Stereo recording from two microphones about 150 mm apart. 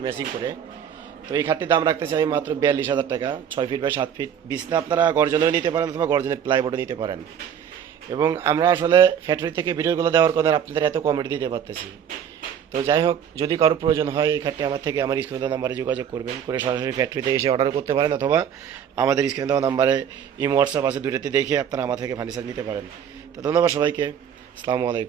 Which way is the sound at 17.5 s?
35° right (ahead or behind).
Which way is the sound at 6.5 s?
30° right (ahead or behind).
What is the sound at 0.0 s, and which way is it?
Speech, 30° right (ahead or behind).